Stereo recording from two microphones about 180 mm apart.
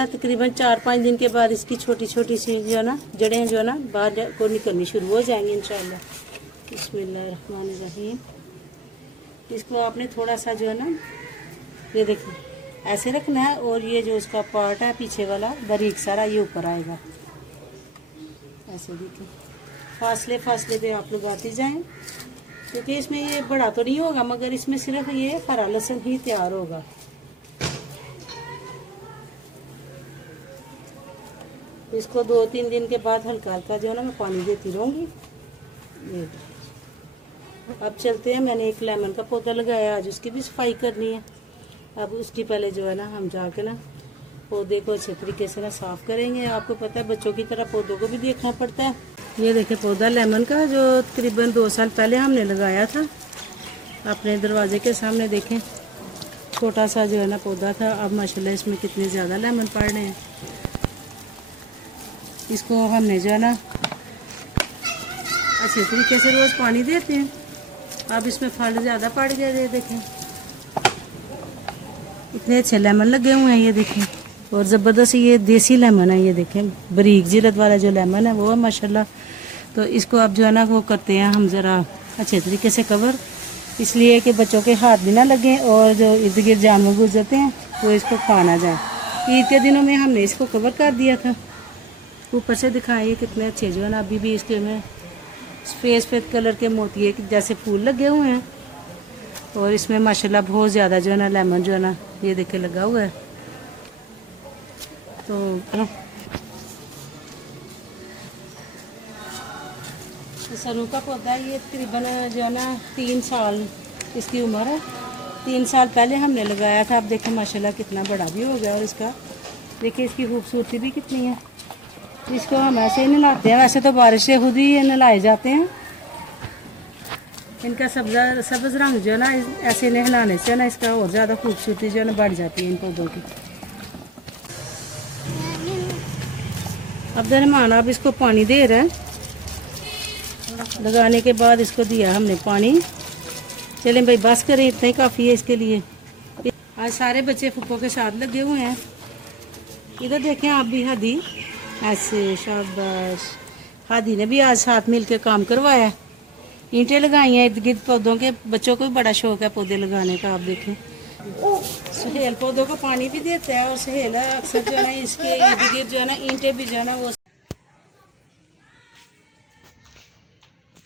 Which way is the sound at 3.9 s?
30° left (ahead or behind).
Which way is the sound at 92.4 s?
55° right (ahead or behind).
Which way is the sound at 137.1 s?
55° right (ahead or behind).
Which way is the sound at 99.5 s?
45° right (ahead or behind).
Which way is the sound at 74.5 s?
45° right (ahead or behind).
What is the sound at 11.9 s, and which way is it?
A woman's voice, 45° left (ahead or behind).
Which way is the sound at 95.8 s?
30° right (ahead or behind).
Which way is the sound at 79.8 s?
60° right (ahead or behind).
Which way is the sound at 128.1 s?
65° left (ahead or behind).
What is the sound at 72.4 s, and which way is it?
Speech, 55° right (ahead or behind).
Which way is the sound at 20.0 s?
40° left (ahead or behind).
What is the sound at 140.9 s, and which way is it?
Speech, 45° right (ahead or behind).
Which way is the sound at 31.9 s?
35° left (ahead or behind).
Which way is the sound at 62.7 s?
55° right (ahead or behind).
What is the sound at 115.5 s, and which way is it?
Speech, 35° left (ahead or behind).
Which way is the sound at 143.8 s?
50° right (ahead or behind).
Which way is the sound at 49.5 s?
45° right (ahead or behind).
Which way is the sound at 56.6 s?
35° right (ahead or behind).